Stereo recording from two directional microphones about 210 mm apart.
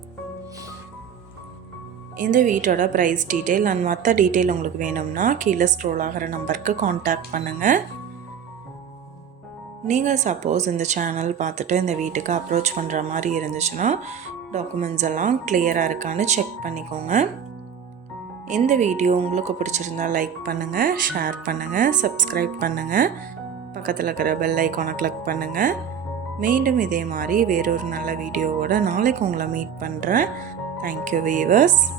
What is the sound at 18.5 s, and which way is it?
Speech, 35° right (ahead or behind).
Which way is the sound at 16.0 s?
35° right (ahead or behind).